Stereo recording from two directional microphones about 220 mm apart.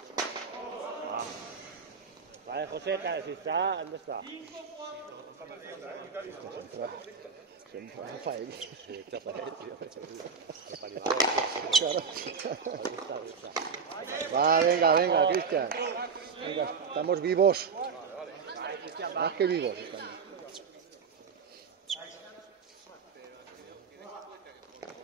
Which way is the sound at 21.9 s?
Centre (ahead or behind).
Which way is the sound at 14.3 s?
45° right (ahead or behind).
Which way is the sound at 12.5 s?
40° right (ahead or behind).